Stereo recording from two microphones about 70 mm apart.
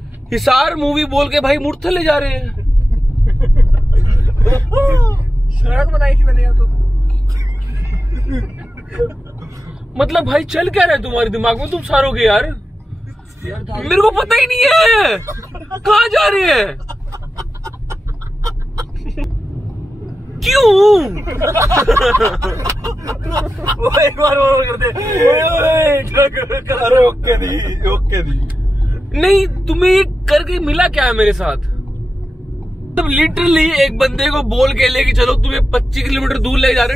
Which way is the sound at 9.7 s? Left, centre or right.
Centre.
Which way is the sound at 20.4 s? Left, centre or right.
Centre.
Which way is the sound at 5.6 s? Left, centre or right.
Centre.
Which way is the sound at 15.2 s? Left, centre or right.
Right.